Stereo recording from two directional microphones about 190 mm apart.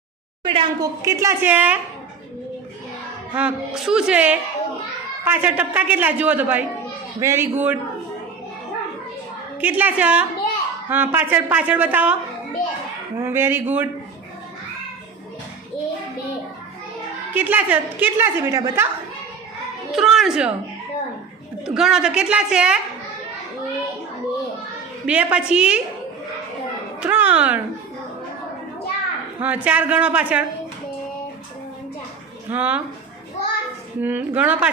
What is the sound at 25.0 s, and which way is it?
A woman's voice, 5° right (ahead or behind).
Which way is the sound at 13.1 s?
15° right (ahead or behind).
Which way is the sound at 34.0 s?
10° right (ahead or behind).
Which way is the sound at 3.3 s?
5° right (ahead or behind).